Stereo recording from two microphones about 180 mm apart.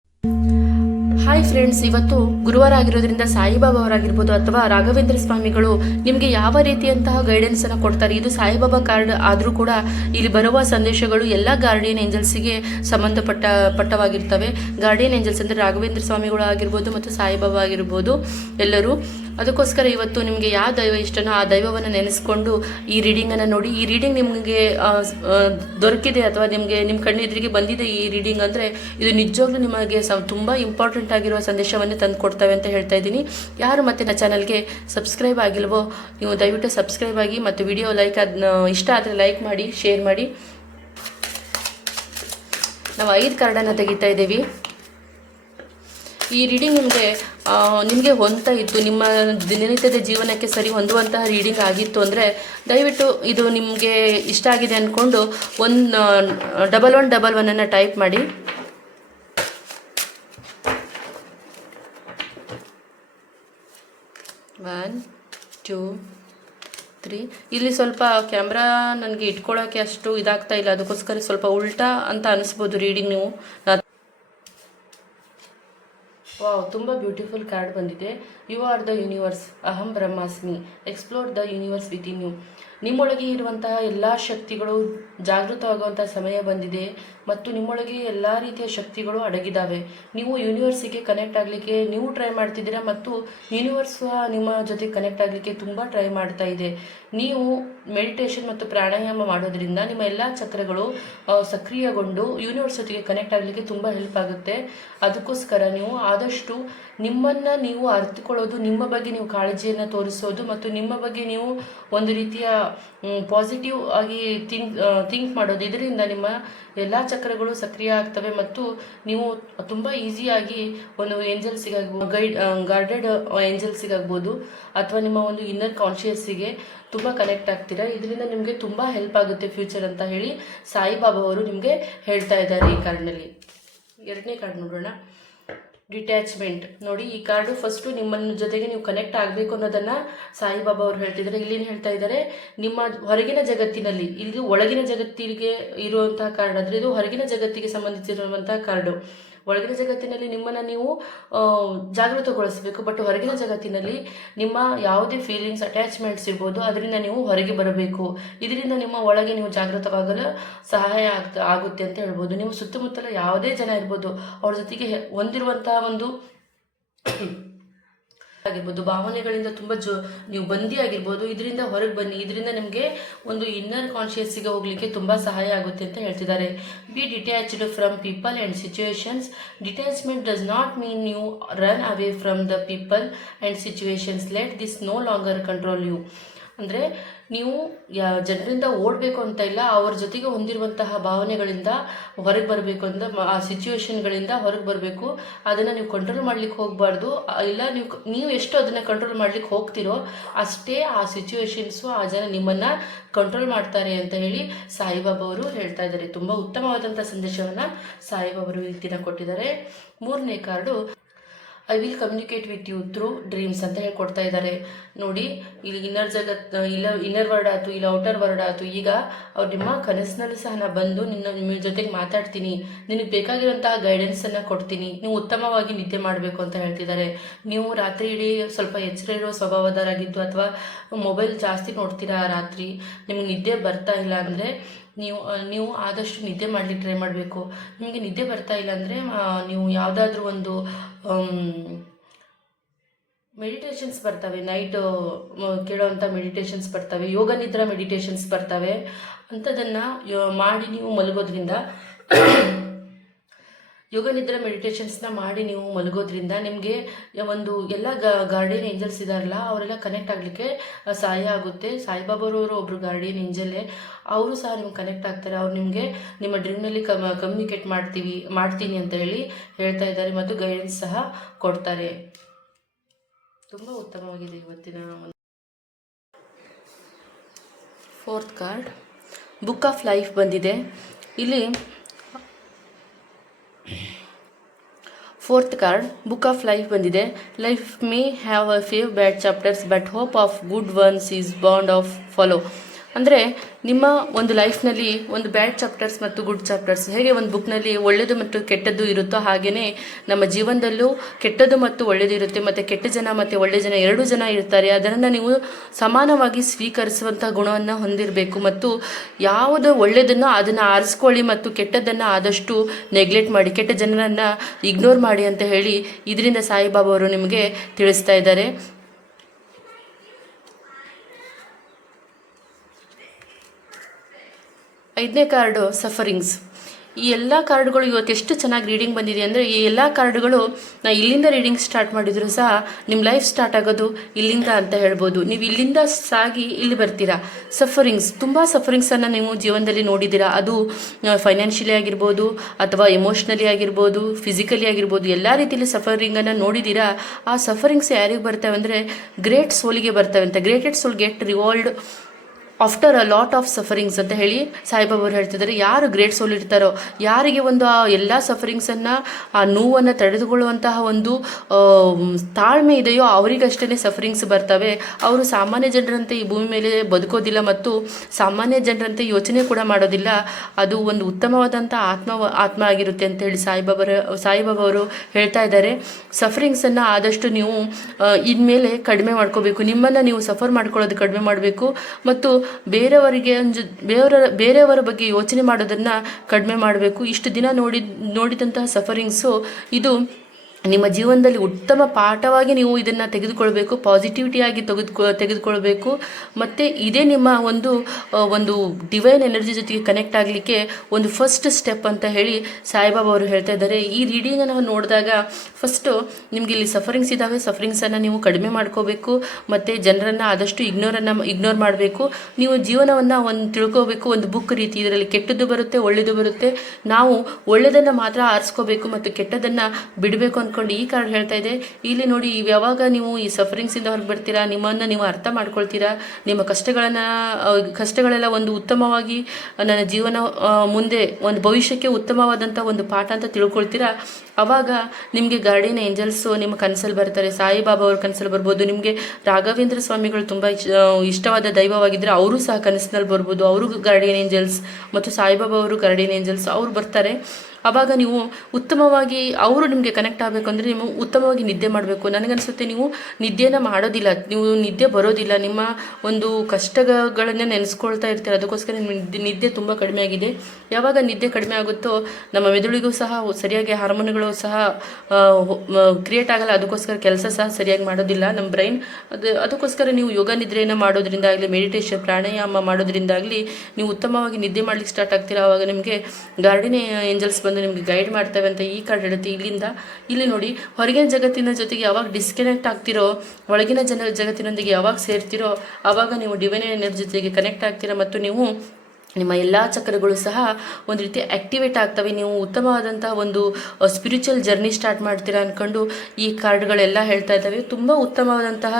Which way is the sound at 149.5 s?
30° left (ahead or behind).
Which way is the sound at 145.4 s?
30° left (ahead or behind).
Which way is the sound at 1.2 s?
15° right (ahead or behind).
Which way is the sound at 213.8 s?
35° left (ahead or behind).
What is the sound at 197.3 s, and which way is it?
A man's voice, 30° left (ahead or behind).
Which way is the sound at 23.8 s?
5° right (ahead or behind).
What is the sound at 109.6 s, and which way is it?
Speech, 35° left (ahead or behind).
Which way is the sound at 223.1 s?
30° left (ahead or behind).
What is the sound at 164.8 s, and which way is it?
Speech, 35° left (ahead or behind).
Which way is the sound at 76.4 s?
30° left (ahead or behind).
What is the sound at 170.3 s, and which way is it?
A woman's voice, 30° left (ahead or behind).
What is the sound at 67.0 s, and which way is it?
Speech, 5° right (ahead or behind).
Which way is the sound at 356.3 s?
10° right (ahead or behind).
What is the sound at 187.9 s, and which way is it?
A woman's voice, 30° left (ahead or behind).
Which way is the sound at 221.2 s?
30° left (ahead or behind).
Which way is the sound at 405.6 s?
10° right (ahead or behind).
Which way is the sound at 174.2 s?
30° left (ahead or behind).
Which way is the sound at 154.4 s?
35° left (ahead or behind).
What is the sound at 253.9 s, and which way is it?
Speech, 30° left (ahead or behind).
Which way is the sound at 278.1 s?
25° left (ahead or behind).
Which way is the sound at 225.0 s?
30° left (ahead or behind).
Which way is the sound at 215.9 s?
30° left (ahead or behind).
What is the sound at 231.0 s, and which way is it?
Speech, 30° left (ahead or behind).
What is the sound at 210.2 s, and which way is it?
A man's voice, 30° left (ahead or behind).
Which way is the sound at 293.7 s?
Centre (ahead or behind).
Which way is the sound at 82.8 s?
35° left (ahead or behind).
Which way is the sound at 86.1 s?
35° left (ahead or behind).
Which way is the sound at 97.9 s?
35° left (ahead or behind).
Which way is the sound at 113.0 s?
40° left (ahead or behind).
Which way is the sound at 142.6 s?
30° left (ahead or behind).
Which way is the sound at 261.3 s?
30° left (ahead or behind).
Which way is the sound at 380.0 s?
5° right (ahead or behind).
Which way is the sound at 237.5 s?
35° left (ahead or behind).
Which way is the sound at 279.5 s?
10° right (ahead or behind).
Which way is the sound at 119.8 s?
35° left (ahead or behind).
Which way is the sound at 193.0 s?
30° left (ahead or behind).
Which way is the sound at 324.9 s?
10° right (ahead or behind).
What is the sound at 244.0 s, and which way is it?
Speech, 30° left (ahead or behind).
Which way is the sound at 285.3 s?
15° right (ahead or behind).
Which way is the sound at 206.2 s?
35° left (ahead or behind).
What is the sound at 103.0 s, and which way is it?
Speech, 30° left (ahead or behind).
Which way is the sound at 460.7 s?
5° left (ahead or behind).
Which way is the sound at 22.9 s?
5° right (ahead or behind).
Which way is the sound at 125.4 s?
35° left (ahead or behind).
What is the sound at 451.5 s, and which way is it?
A woman's voice, 5° right (ahead or behind).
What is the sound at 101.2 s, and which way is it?
Speech, 35° left (ahead or behind).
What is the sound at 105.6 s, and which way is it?
Speech, 35° left (ahead or behind).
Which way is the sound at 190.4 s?
30° left (ahead or behind).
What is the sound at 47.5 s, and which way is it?
A man's voice, 20° right (ahead or behind).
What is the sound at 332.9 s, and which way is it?
A woman's voice, 10° right (ahead or behind).